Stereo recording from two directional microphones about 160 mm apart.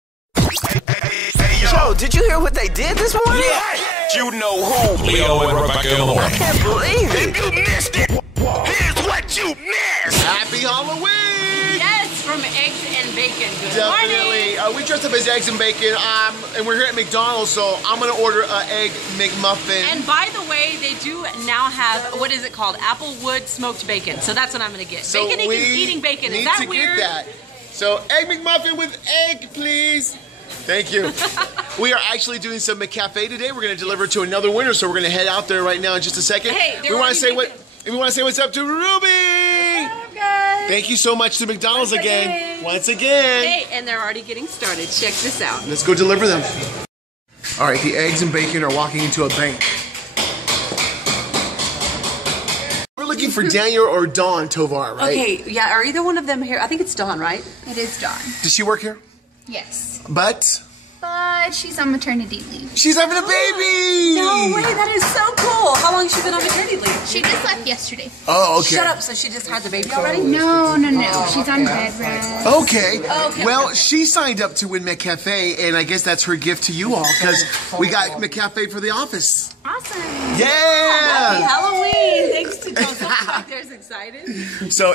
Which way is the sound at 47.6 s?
Centre (ahead or behind).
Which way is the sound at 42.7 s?
55° left (ahead or behind).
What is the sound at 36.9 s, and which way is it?
A man's voice, 25° left (ahead or behind).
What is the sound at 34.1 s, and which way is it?
Speech, centre (ahead or behind).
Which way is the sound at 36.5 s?
50° left (ahead or behind).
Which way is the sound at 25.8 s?
10° left (ahead or behind).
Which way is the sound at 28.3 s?
50° left (ahead or behind).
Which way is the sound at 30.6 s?
5° right (ahead or behind).